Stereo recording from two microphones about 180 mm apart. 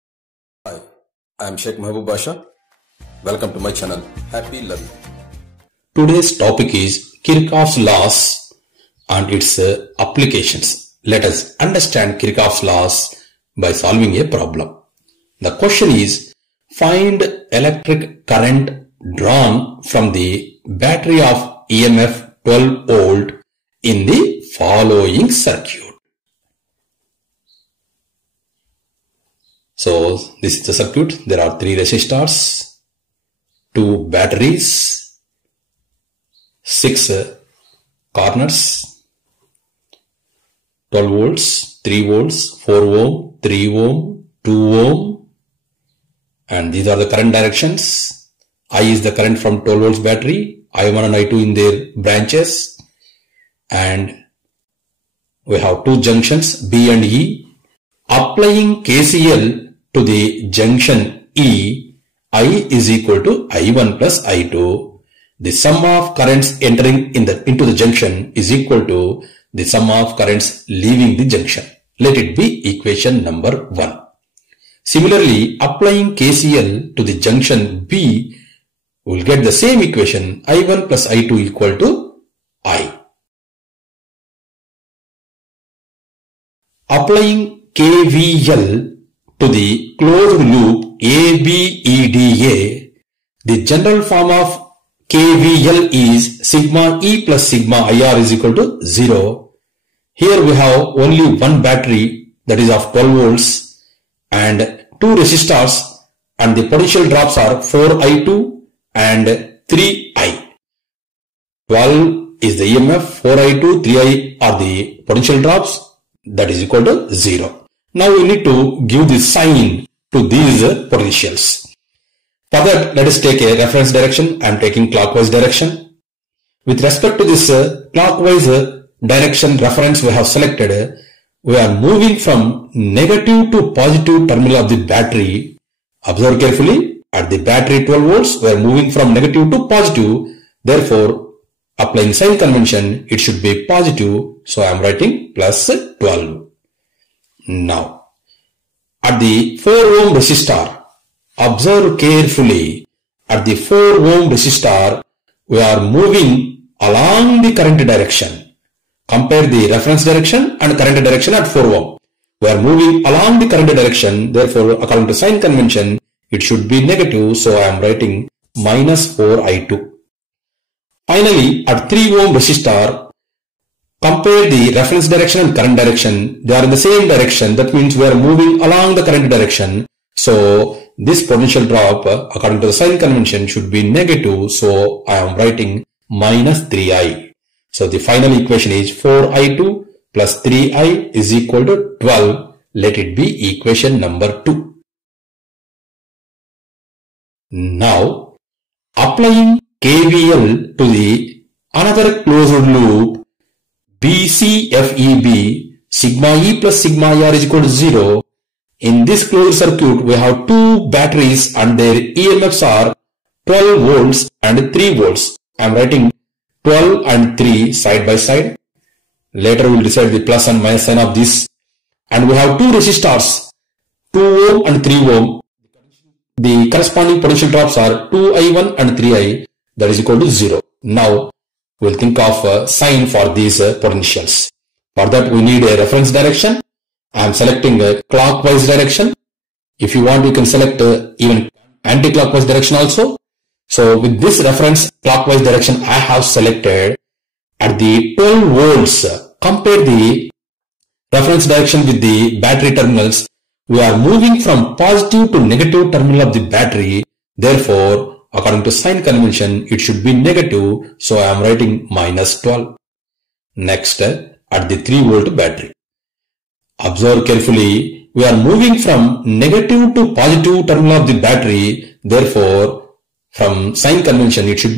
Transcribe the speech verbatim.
Hi, I am Sheikh Mahbub Basha. Welcome to my channel. Happy learning. Today's topic is Kirchhoff's laws and its uh, applications. Let us understand Kirchhoff's laws by solving a problem. The question is, find electric current drawn from the battery of E M F twelve volt in the following circuit. So this is the circuit. There are three resistors, two batteries, six uh, corners, twelve volts, three volts, four ohm, three ohm, two ohm, and these are the current directions. I is the current from twelve volts battery, I one and I two in their branches, and we have two junctions B and E. Applying K C L to the junction E, I is equal to I one plus I two. The sum of currents entering in the into the junction is equal to the sum of currents leaving the junction. Let it be equation number one. Similarly, applying K C L to the junction B, we will get the same equation, I one plus I two equal to I. Applying K V L to the closed loop A B E D A, the general form of K V L is sigma E plus sigma I R is equal to zero. Here we have only one battery, that is of twelve volts, and two resistors, and the potential drops are four I two and three I. twelve is the E M F, four I two, three I are the potential drops, that is equal to zero. Now we need to give the sign to these potentials. For that, let us take a reference direction. I am taking clockwise direction. With respect to this uh, clockwise uh, direction reference we have selected, uh, we are moving from negative to positive terminal of the battery. Observe carefully, at the battery twelve volts, we are moving from negative to positive. Therefore, applying sign convention, it should be positive. So I am writing plus twelve. Now, at the four ohm resistor, observe carefully, at the four ohm resistor, we are moving along the current direction. Compare the reference direction and current direction at four ohm. We are moving along the current direction, therefore according to sign convention, it should be negative, so I am writing minus four I two. Finally, at three ohm resistor, compare the reference direction and current direction. They are in the same direction. That means we are moving along the current direction. So this potential drop, according to the sign convention, should be negative. So I am writing minus three I. So the final equation is four I two plus three I is equal to twelve. Let it be equation number two. Now, applying K V L to the another closed loop B C F E B, sigma E plus sigma I R is equal to zero. In this closed circuit, we have two batteries and their E M Fs are twelve volts and three volts. I am writing twelve and three side by side. Later we will decide the plus and minus sign of this. And we have two resistors, two ohm and three ohm. The corresponding potential drops are two I one and three I, that is equal to zero. Now, we will think of a sign for these uh, potentials. For that, we need a reference direction. I am selecting a clockwise direction. If you want, you can select uh, even anti-clockwise direction also. So with this reference clockwise direction I have selected, at the twelve volts, uh, compare the reference direction with the battery terminals. We are moving from positive to negative terminal of the battery. Therefore, according to sign convention, it should be negative, so I am writing minus twelve. Next, at the three volt battery. Observe carefully, we are moving from negative to positive terminal of the battery, therefore, from sign convention, it should be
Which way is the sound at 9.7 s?
40° right (ahead or behind).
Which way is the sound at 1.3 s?
15° left (ahead or behind).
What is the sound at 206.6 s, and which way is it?
A man's voice, 40° right (ahead or behind).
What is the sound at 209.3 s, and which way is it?
A man's voice, 40° right (ahead or behind).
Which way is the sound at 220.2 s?
40° right (ahead or behind).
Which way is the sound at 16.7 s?
40° right (ahead or behind).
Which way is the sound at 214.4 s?
40° right (ahead or behind).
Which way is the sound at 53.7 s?
50° right (ahead or behind).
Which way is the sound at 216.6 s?
35° right (ahead or behind).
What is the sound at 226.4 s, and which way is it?
A man's voice, 35° right (ahead or behind).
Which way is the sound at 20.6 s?
45° right (ahead or behind).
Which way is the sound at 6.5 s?
40° right (ahead or behind).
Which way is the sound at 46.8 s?
50° right (ahead or behind).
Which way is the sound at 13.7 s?
35° right (ahead or behind).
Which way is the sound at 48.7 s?
50° right (ahead or behind).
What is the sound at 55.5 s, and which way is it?
A man's voice, 40° right (ahead or behind).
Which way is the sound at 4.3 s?
15° left (ahead or behind).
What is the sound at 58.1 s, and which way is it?
A man's voice, 50° right (ahead or behind).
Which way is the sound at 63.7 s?
45° right (ahead or behind).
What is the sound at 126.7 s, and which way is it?
A man's voice, 40° right (ahead or behind).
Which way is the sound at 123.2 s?
40° right (ahead or behind).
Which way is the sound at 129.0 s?
40° right (ahead or behind).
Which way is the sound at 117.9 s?
40° right (ahead or behind).